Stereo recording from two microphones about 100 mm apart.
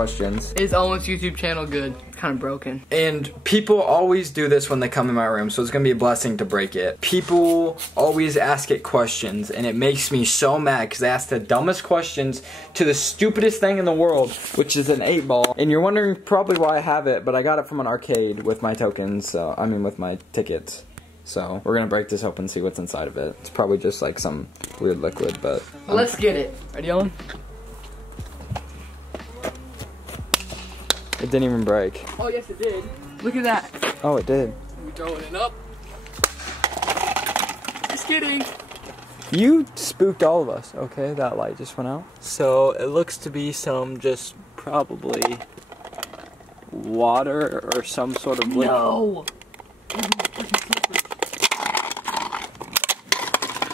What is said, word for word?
questions. Is Owen's YouTube channel good? It's kind of broken. And people always do this when they come in my room, so it's gonna be a blessing to break it. People always ask it questions, and it makes me so mad because they ask the dumbest questions to the stupidest thing in the world, which is an eight ball. And you're wondering probably why I have it, but I got it from an arcade with my tokens, so I mean with my tickets. So we're gonna break this open and see what's inside of it. It's probably just like some weird liquid, but um, let's get it. Ready, Owen? It didn't even break. Oh yes, it did. Look at that. Oh, it did. We throwing it up. Just kidding. You spooked all of us. Okay, that light just went out. So it looks to be some just probably water or some sort of liquid. No.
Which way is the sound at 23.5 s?
45° left (ahead or behind).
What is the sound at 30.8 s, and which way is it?
Chop, centre (ahead or behind).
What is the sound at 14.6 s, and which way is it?
Speech, 75° left (ahead or behind).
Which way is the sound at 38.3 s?
20° right (ahead or behind).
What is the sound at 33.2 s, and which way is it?
Speech, centre (ahead or behind).